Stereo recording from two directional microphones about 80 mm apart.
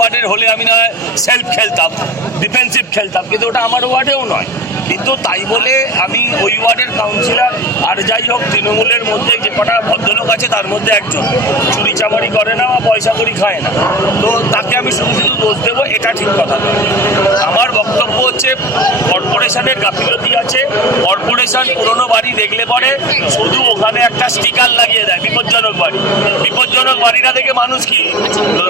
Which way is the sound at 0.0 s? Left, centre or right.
Left.